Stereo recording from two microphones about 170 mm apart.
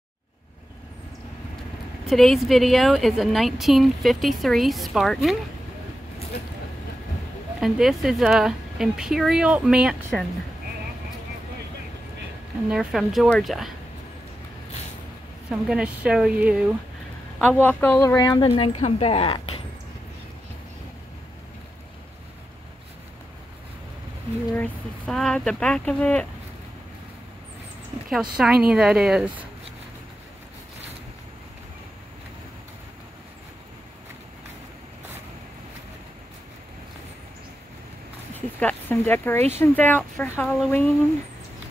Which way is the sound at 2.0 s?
Centre (ahead or behind).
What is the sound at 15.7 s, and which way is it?
Speech, 5° right (ahead or behind).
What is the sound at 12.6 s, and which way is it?
A woman's voice, 5° right (ahead or behind).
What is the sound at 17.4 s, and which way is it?
Speech, 10° left (ahead or behind).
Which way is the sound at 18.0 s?
20° left (ahead or behind).